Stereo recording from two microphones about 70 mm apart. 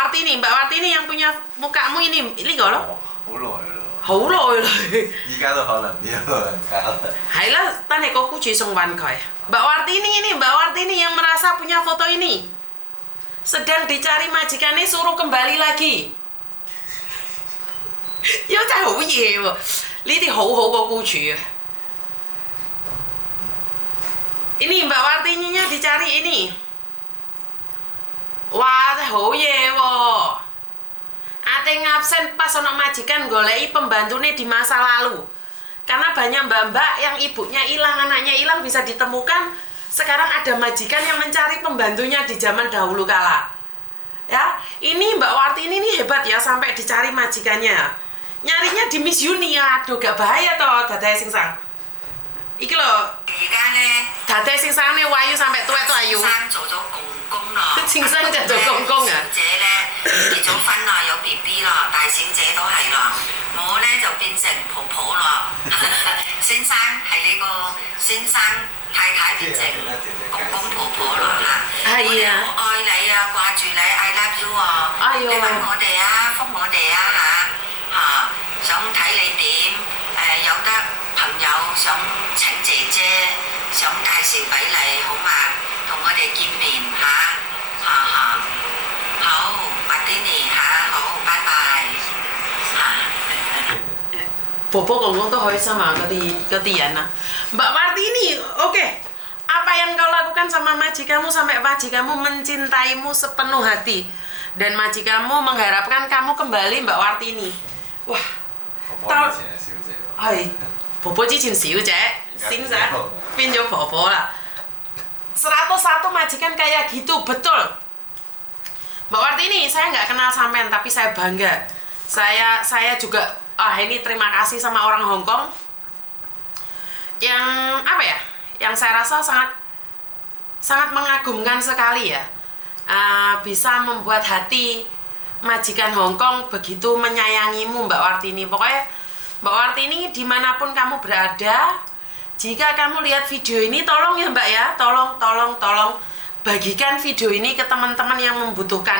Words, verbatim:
Martini, Mbak Martini yang punya mukamu ini, ini kok loh? Hổ lồi rồi. Hổ lồi rồi. Bây giờ tôi hỏi lần nhiều lần kali. Hailah, tanya kok kuci songwan kau. Mbak Martini ini, Mbak Martini yang merasa punya foto ini. Sedang dicari majikannya, suruh kembali lagi. Yo,真係好嘢喎！呢啲好好過僱主啊。Ini Mbak Martini-nya dicari ini. Wah, 好嘢喎! Ate ngabsen pas ono majikan goleki pembantune di masa lalu. Karena banyak mbak-mbak yang ibunya hilang, anaknya hilang bisa ditemukan. Sekarang ada majikan yang mencari pembantunya di zaman dahulu kala. Ya, ini Mbak Martini ini hebat ya sampai dicari majikannya. Nyarinya di Miss Uni, aduh gak bahaya toh dadai sing sang. Iki lho. Dadai sing sangne wayu sampai tuwek tuh ayu. Sing sang就做公公啊。姐咧結咗婚啦，有 B B 啦，大小姐都係啦。我咧就變成婆婆啦。先生係呢個先生太太變成公公婆婆啦嚇。係啊。我愛你啊，掛住你 ，I love you 啊。哎呦。你揾我哋啊，覆我哋啊嚇。嚇，想睇你點？誒有得朋友想請姐姐，想介紹俾你，好嘛？同我哋見面嚇，嚇嚇，好，Martini嚇，好，拜拜嚇。婆婆公公都開心啊，嗰啲嗰啲人啊。Mbak Martini, oke. Okay. Apa yang kau lakukan sama majikanmu sampai majikanmu mencintaimu sepenuh hati dan majikanmu mengharapkan kamu kembali Mbak Martini. Wah, tahu? Hai, Bobo之前小姐，先生變咗婆婆啦。seratus satu majikan kayak gitu, betul. Mbak Martini, saya nggak kenal sampean, tapi saya bangga. Saya saya juga, ah ini terima kasih sama orang Hong Kong. Yang apa ya? Yang saya rasa sangat sangat mengagumkan sekali ya. Uh, bisa membuat hati majikan Hong Kong begitu menyayangimu Mbak Martini. Pokoknya Mbak Martini dimanapun kamu berada, jika kamu lihat video ini tolong ya Mbak ya, tolong tolong tolong bagikan video ini ke teman-teman yang membutuhkan.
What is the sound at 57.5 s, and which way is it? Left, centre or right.
A woman's voice, centre.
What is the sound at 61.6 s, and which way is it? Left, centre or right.
A woman's voice, centre.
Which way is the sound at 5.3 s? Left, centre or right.
Right.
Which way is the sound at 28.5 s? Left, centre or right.
Centre.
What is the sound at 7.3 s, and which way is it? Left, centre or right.
A woman's voice, centre.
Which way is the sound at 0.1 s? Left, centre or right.
Centre.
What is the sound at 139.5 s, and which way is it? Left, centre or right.
A woman's voice, centre.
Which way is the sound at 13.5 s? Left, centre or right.
Centre.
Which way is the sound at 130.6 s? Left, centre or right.
Centre.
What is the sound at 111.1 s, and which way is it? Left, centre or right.
A woman's voice, centre.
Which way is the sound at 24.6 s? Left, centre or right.
Centre.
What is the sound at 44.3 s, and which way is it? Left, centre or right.
A woman's voice, centre.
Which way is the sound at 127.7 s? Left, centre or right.
Centre.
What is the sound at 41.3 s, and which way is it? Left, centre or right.
A woman's voice, centre.